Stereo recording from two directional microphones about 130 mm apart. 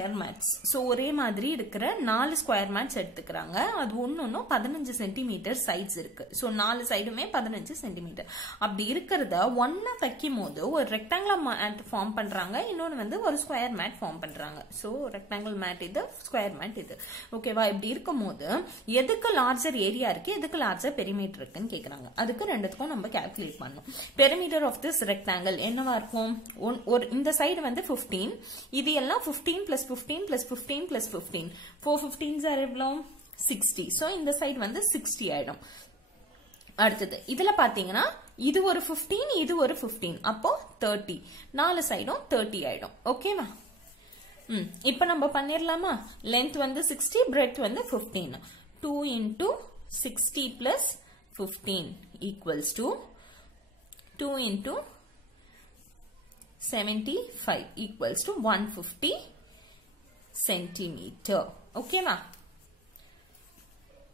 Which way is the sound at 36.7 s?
30° left (ahead or behind).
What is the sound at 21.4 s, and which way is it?
A woman's voice, 30° left (ahead or behind).